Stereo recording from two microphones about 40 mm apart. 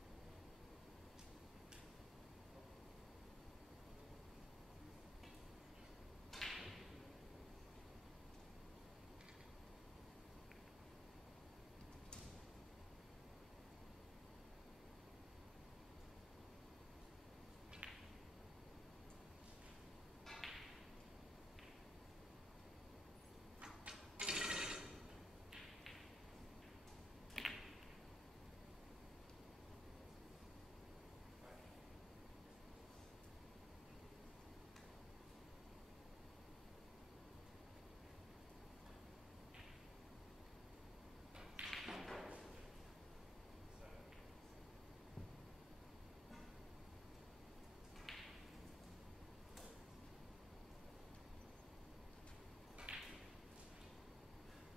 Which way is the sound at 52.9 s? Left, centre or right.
Right.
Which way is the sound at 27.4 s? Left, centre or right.
Centre.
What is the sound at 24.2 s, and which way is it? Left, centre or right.
Mechanisms, centre.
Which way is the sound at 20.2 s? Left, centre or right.
Centre.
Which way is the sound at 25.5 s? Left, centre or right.
Centre.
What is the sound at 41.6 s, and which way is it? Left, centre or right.
Thump, centre.